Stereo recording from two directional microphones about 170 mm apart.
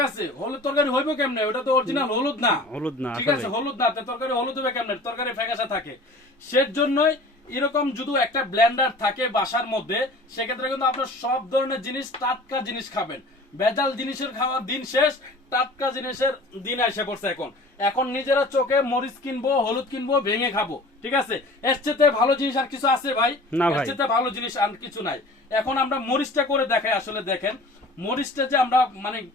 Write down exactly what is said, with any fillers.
আছে হলুদ তরকারি হইব কেমনে? ওটা তো অরিজিনাল হলুদ না, হলুদ না, ঠিক আছে, হলুদ না, তরকারি হলুদ হবে কেমনে? তরকারি ফ্যাকাশে থাকে। সেজন্যই এরকম যদি একটা ব্লেন্ডার থাকে বাসার মধ্যে, সেক্ষেত্রে কিন্তু আপনার সব ধরনের জিনিস, টাটকা জিনিস খাবেন। ভেজাল জিনিসের খাওয়ার দিন শেষ, টাটকা জিনিসের দিন এসে পড়ছে। এখন এখন নিজেরা চোখে মরিচ কিনবো, হলুদ কিনবো, ভেঙে খাবো, ঠিক আছে? এর চেয়ে ভালো জিনিস আর কিছু আছে ভাই? এর চেয়ে ভালো জিনিস আর কিছু নাই। এখন আমরা মরিচটা করে দেখাই। আসলে দেখেন মরিচটা যে আমরা মানে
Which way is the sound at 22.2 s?
25° left (ahead or behind).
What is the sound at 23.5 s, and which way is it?
Speech, 5° left (ahead or behind).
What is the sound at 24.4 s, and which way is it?
A man's voice, 20° left (ahead or behind).